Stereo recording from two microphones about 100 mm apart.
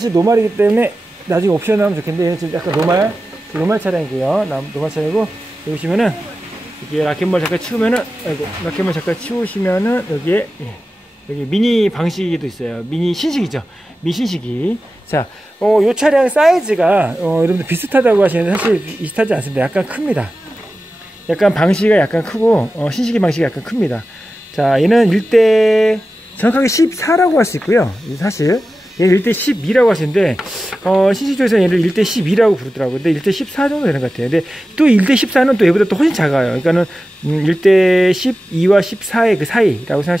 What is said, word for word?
사실 노말이기 때문에 나중에 옵션을 하면 좋겠는데 얘는 지금 약간 노말 노말 차량이고요. 노말 차량이고 여기 보시면은 여기에 라켓몰 잠깐 치우면은 아이고 라켓몰 잠깐 치우시면은 여기에 예, 여기 미니 방식이도 있어요. 미니 신식이죠. 미니 신식이. 자, 어, 요 차량 사이즈가 어, 여러분들 비슷하다고 하시는데 사실 비슷하지 않습니다. 약간 큽니다. 약간 방식이 약간 크고 어, 신식이 방식이 약간 큽니다. 자, 얘는 일 대 정확하게 십사라고 할 수 있고요. 사실 얘는 일 대 십이라고 하시는데 어, 신식 쪽에서는 얘를 일 대 십이라고 부르더라고요. 근데 일 대 십사 정도 되는 것 같아요. 근데 또 일 대 십사는 또 얘보다 또 훨씬 작아요. 그러니까는 음, 일 대 십이와 십사의 그 사이라고 생각하시면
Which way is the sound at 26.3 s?
15° left (ahead or behind).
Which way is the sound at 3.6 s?
20° right (ahead or behind).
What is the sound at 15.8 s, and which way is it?
Speech, 5° right (ahead or behind).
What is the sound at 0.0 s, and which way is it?
Speech, 35° right (ahead or behind).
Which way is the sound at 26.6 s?
30° left (ahead or behind).